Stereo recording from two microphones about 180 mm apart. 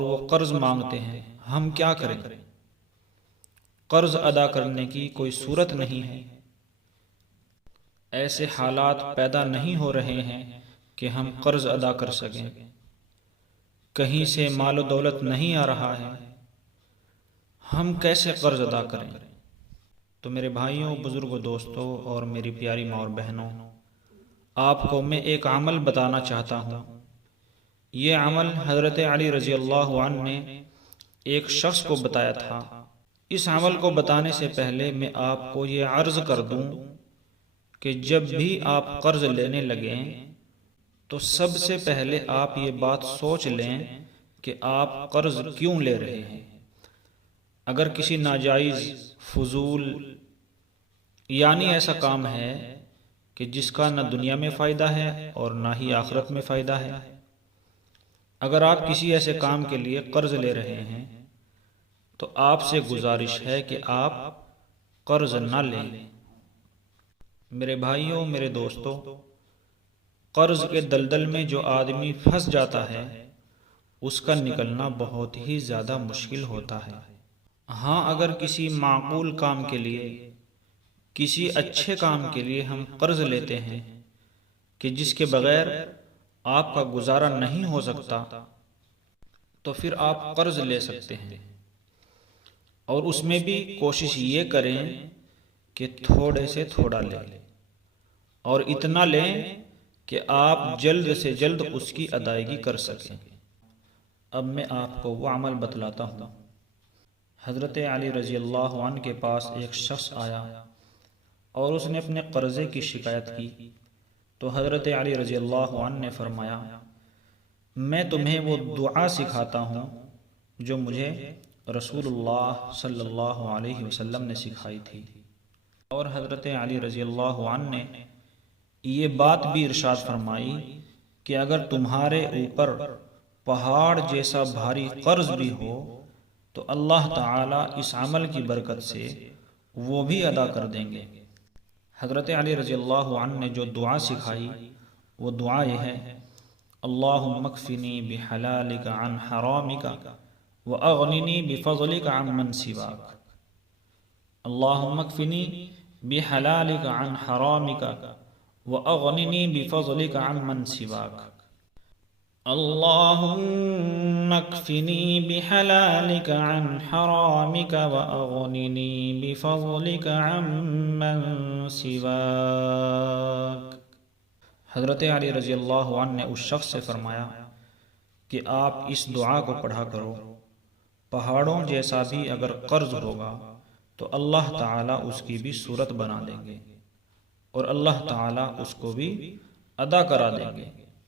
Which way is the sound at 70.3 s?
40° right (ahead or behind).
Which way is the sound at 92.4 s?
40° right (ahead or behind).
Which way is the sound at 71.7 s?
40° right (ahead or behind).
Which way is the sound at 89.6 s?
40° right (ahead or behind).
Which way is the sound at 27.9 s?
45° right (ahead or behind).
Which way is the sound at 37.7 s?
40° right (ahead or behind).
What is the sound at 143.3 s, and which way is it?
Mantra, 40° right (ahead or behind).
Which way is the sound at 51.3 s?
40° right (ahead or behind).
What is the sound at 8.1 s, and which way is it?
A man's voice, 40° right (ahead or behind).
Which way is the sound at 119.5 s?
40° right (ahead or behind).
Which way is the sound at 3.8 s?
40° right (ahead or behind).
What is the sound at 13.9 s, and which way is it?
A man's voice, 40° right (ahead or behind).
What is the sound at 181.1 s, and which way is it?
A man's voice, 45° right (ahead or behind).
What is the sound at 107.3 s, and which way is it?
A man's voice, 40° right (ahead or behind).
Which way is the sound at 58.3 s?
40° right (ahead or behind).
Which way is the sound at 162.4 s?
40° right (ahead or behind).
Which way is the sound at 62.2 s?
40° right (ahead or behind).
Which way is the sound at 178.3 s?
45° right (ahead or behind).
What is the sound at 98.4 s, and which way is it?
A man's voice, 40° right (ahead or behind).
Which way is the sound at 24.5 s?
40° right (ahead or behind).